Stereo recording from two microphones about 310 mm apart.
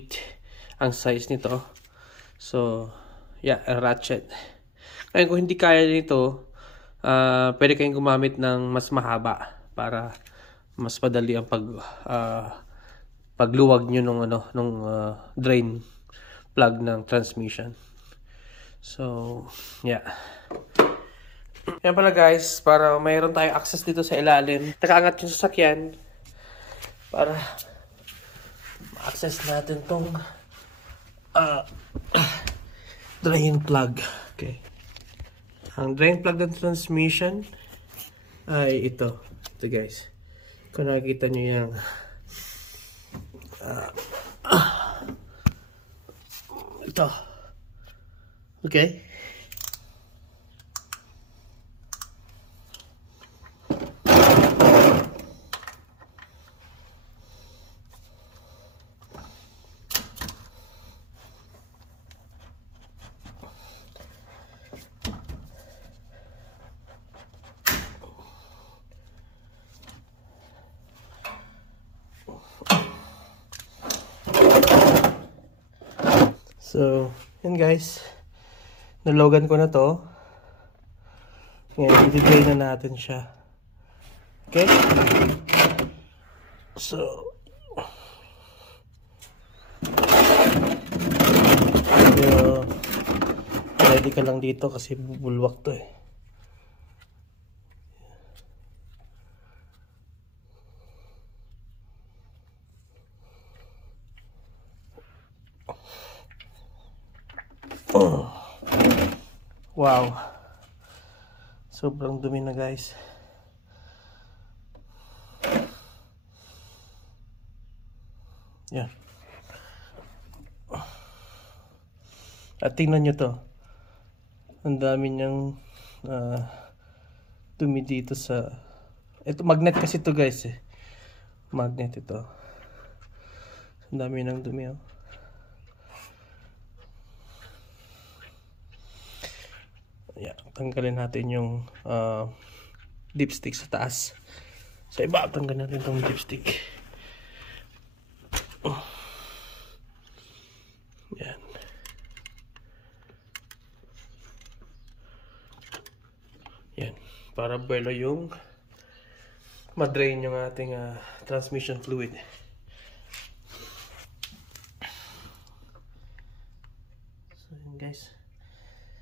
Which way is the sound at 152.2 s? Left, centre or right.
Centre.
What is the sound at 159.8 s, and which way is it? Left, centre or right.
Speech, centre.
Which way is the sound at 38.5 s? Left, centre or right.
Centre.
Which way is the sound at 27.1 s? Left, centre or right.
Centre.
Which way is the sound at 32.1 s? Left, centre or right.
Centre.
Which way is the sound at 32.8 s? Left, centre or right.
Centre.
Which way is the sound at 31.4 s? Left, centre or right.
Left.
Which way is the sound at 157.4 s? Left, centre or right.
Centre.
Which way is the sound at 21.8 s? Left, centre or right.
Centre.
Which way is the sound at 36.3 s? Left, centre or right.
Centre.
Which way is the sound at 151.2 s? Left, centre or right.
Right.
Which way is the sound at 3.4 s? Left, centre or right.
Centre.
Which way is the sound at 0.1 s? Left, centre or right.
Centre.